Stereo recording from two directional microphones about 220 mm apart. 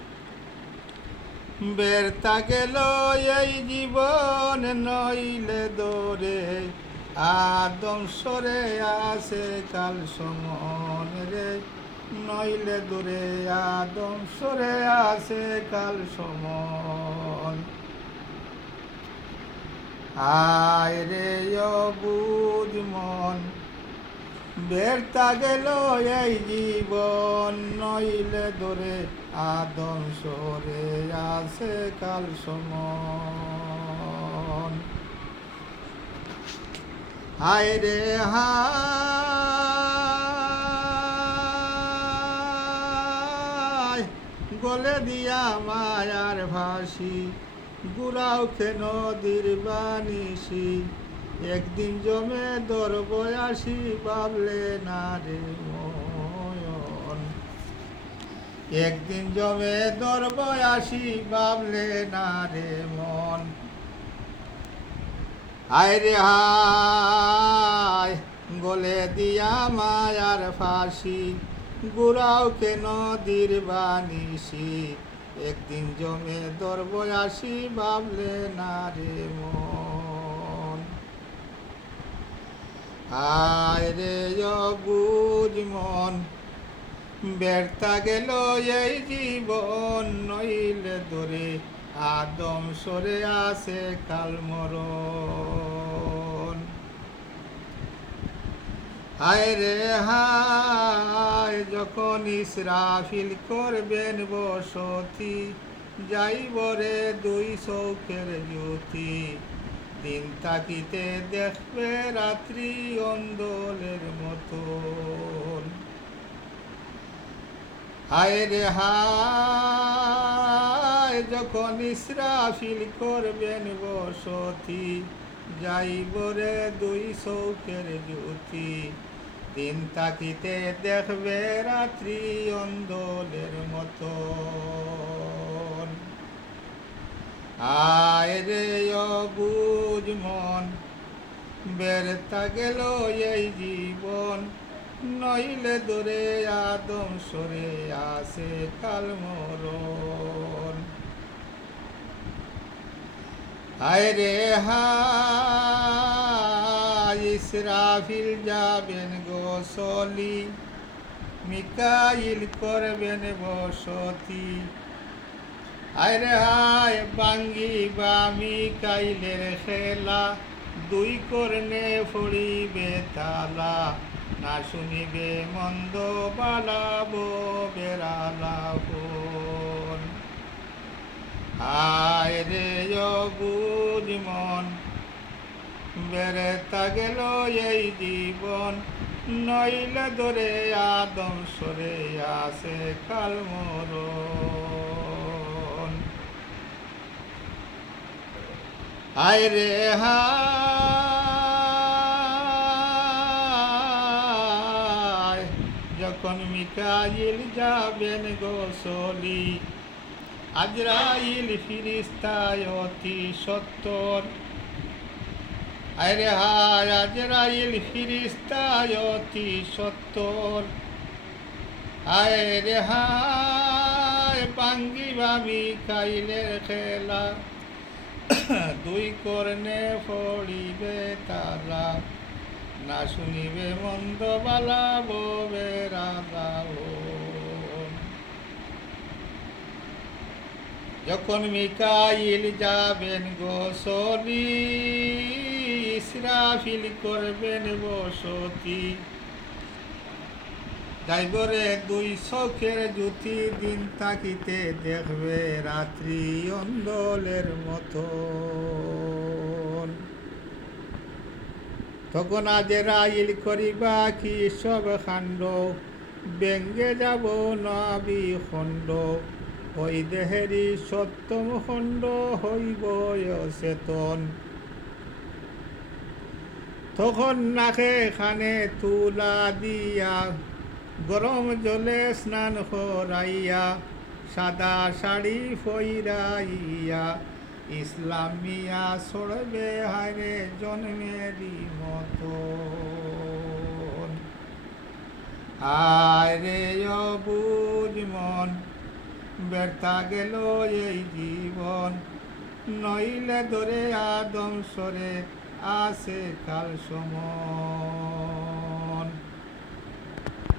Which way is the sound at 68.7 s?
Centre (ahead or behind).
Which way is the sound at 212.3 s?
10° right (ahead or behind).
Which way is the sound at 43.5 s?
5° right (ahead or behind).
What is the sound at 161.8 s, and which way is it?
Mantra, centre (ahead or behind).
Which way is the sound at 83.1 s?
Centre (ahead or behind).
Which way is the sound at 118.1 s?
Centre (ahead or behind).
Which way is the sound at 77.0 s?
Centre (ahead or behind).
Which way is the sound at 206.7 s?
5° right (ahead or behind).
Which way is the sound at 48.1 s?
5° right (ahead or behind).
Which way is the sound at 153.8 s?
5° right (ahead or behind).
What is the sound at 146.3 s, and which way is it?
Mantra, 5° right (ahead or behind).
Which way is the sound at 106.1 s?
Centre (ahead or behind).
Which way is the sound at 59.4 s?
Centre (ahead or behind).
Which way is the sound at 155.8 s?
5° right (ahead or behind).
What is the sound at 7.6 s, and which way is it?
Mantra, 5° right (ahead or behind).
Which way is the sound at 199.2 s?
10° right (ahead or behind).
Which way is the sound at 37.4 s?
5° right (ahead or behind).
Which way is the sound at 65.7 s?
5° right (ahead or behind).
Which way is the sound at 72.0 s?
Centre (ahead or behind).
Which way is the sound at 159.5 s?
Centre (ahead or behind).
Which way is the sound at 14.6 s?
5° right (ahead or behind).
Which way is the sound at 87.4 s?
Centre (ahead or behind).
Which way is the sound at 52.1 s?
5° right (ahead or behind).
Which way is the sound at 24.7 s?
20° right (ahead or behind).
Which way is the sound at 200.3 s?
10° right (ahead or behind).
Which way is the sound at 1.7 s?
Centre (ahead or behind).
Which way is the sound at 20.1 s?
15° right (ahead or behind).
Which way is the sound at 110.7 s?
Centre (ahead or behind).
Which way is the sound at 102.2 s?
5° right (ahead or behind).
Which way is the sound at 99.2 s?
Centre (ahead or behind).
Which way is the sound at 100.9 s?
5° right (ahead or behind).